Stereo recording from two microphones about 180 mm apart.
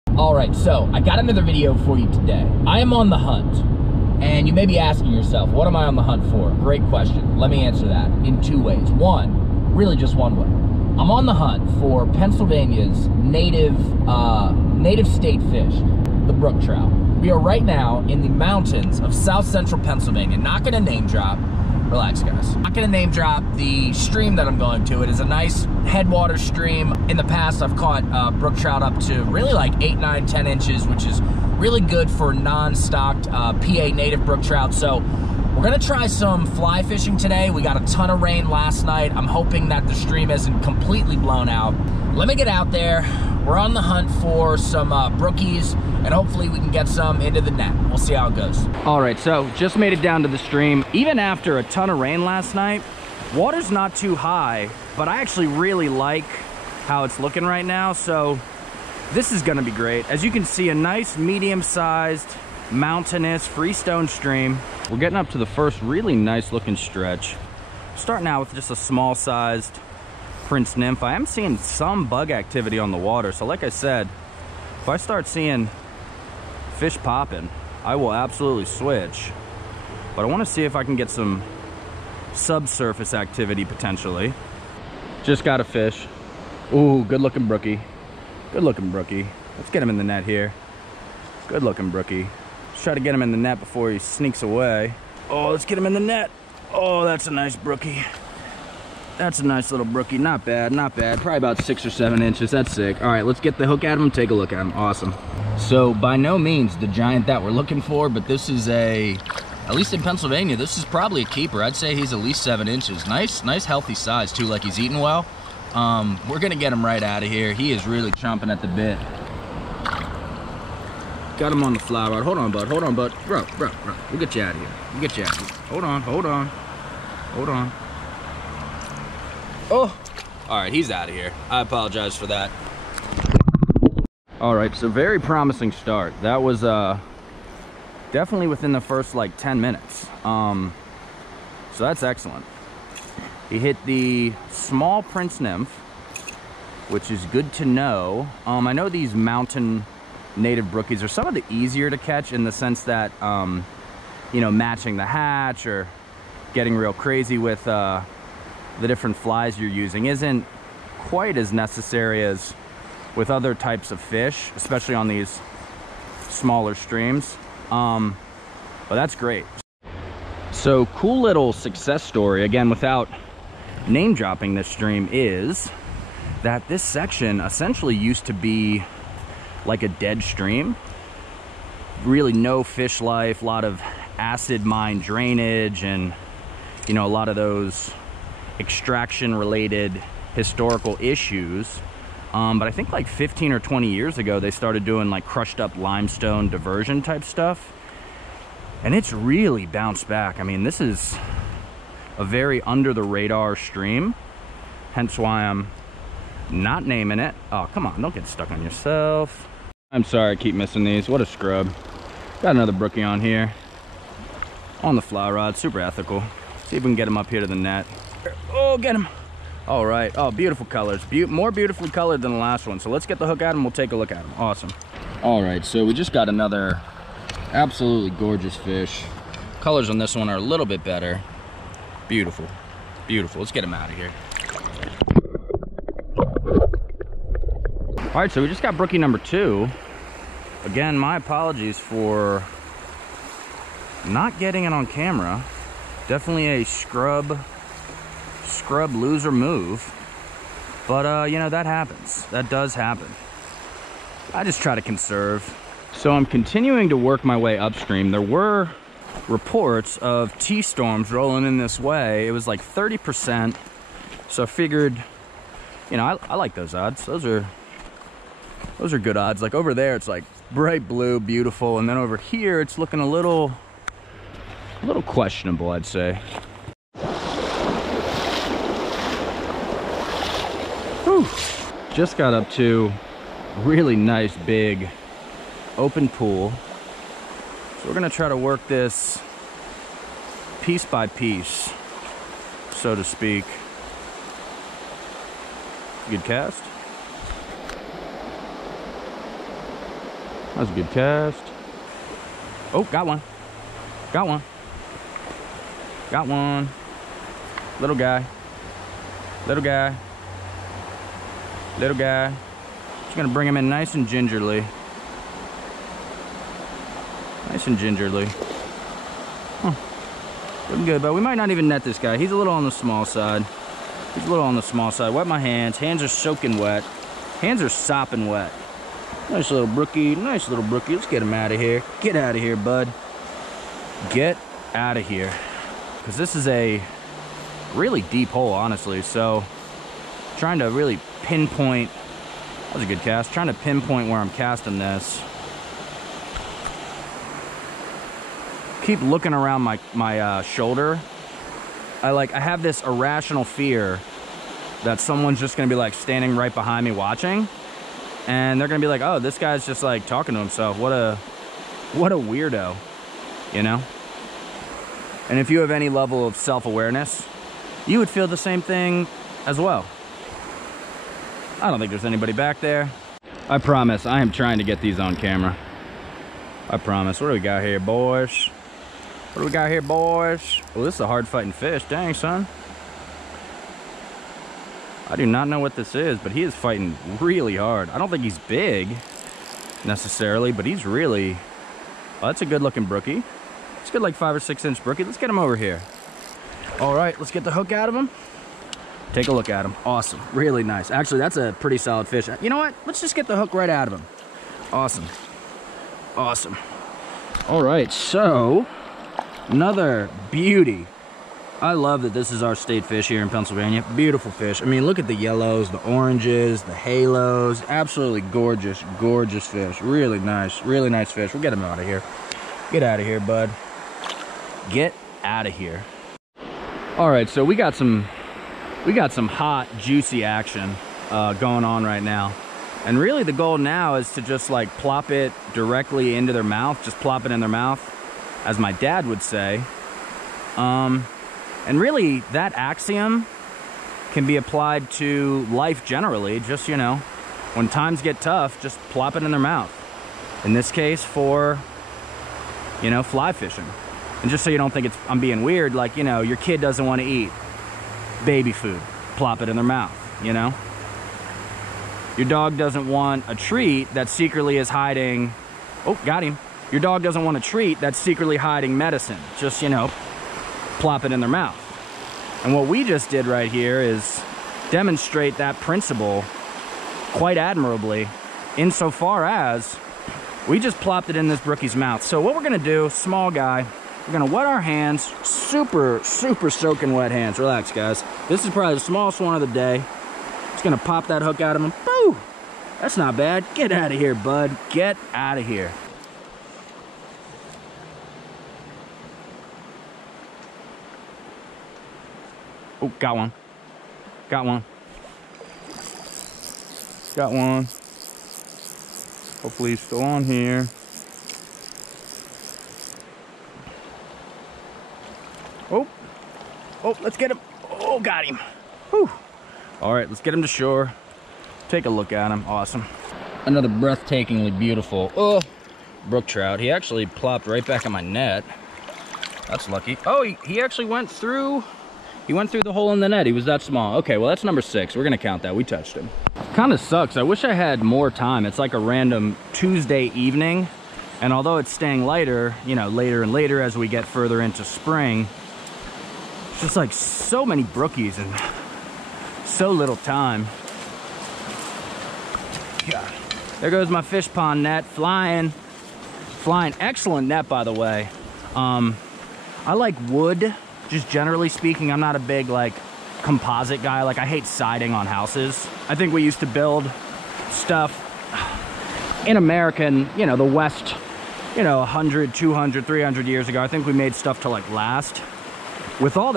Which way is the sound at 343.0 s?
10° right (ahead or behind).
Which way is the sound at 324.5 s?
10° right (ahead or behind).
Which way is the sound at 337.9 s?
15° right (ahead or behind).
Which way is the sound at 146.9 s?
30° right (ahead or behind).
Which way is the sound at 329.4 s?
Centre (ahead or behind).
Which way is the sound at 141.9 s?
25° right (ahead or behind).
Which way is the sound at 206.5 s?
10° right (ahead or behind).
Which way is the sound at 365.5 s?
50° right (ahead or behind).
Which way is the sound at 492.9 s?
10° right (ahead or behind).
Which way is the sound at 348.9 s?
15° right (ahead or behind).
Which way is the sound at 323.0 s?
10° right (ahead or behind).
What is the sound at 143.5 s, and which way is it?
Speech, 25° right (ahead or behind).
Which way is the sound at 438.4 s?
10° right (ahead or behind).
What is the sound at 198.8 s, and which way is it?
Speech, 10° right (ahead or behind).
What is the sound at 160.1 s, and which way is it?
Speech, 15° right (ahead or behind).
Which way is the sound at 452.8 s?
10° right (ahead or behind).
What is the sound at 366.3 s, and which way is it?
Speech, 10° right (ahead or behind).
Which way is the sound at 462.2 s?
5° right (ahead or behind).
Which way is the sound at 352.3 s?
10° right (ahead or behind).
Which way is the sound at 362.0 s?
Centre (ahead or behind).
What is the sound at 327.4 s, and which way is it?
Speech, 10° right (ahead or behind).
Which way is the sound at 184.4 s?
10° right (ahead or behind).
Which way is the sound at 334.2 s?
10° right (ahead or behind).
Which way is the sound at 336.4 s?
10° right (ahead or behind).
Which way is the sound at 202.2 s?
10° right (ahead or behind).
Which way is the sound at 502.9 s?
10° right (ahead or behind).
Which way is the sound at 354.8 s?
10° right (ahead or behind).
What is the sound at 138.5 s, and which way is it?
Speech, 25° right (ahead or behind).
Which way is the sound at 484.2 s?
5° right (ahead or behind).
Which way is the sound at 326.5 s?
Centre (ahead or behind).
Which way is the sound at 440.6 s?
10° right (ahead or behind).